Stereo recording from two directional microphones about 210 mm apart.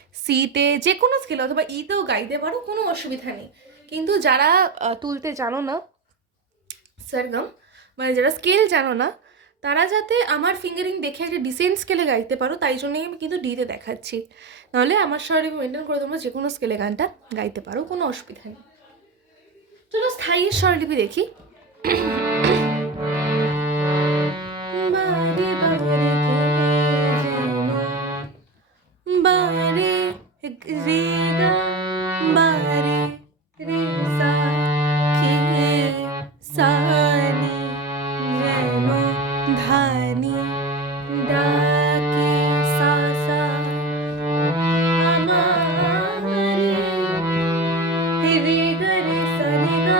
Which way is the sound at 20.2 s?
60° right (ahead or behind).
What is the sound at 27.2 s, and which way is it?
Music, 15° right (ahead or behind).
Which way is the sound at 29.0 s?
60° right (ahead or behind).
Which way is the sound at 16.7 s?
55° right (ahead or behind).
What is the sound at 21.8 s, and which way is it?
Music, 45° right (ahead or behind).